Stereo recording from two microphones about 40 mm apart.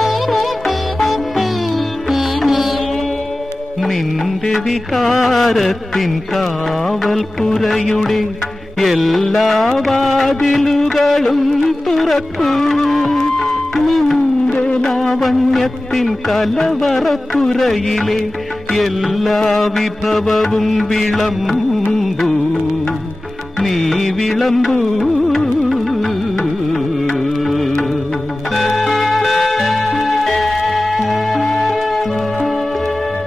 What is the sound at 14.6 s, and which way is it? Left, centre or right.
Music, left.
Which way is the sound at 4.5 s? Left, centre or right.
Centre.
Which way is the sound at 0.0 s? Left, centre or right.
Centre.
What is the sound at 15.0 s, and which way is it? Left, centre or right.
Music, centre.